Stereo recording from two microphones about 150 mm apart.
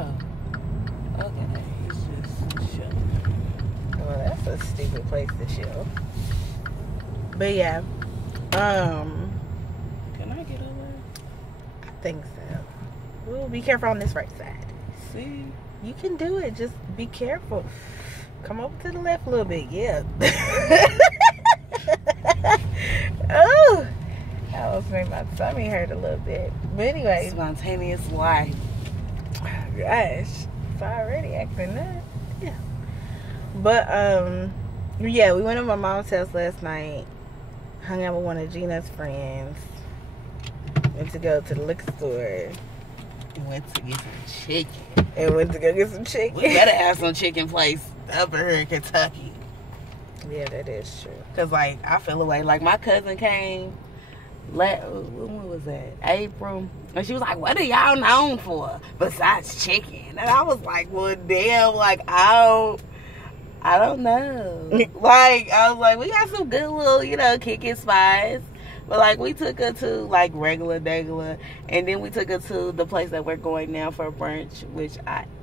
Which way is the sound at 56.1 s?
10° left (ahead or behind).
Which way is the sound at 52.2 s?
90° left.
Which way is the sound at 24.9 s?
5° right (ahead or behind).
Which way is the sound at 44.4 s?
90° left.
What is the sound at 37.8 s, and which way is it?
Speech, 5° right (ahead or behind).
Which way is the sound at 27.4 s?
90° left.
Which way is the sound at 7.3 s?
5° right (ahead or behind).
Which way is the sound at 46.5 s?
90° left.